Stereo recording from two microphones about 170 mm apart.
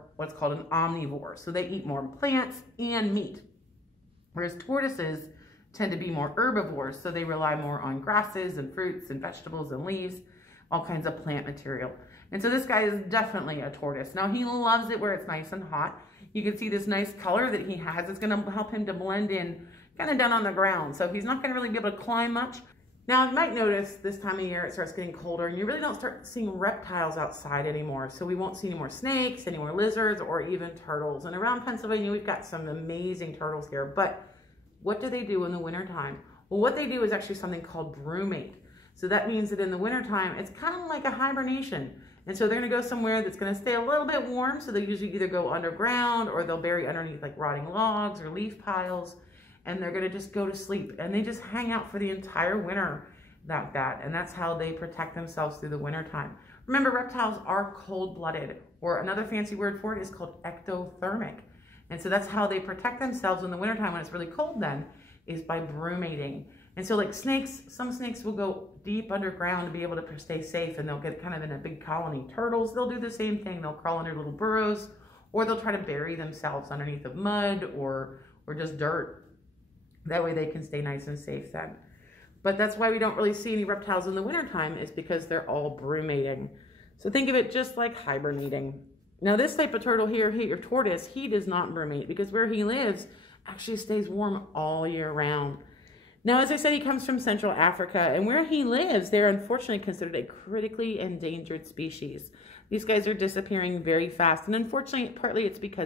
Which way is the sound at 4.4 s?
15° left (ahead or behind).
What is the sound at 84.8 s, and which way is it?
A woman's voice, 25° left (ahead or behind).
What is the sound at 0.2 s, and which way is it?
Speech, 15° left (ahead or behind).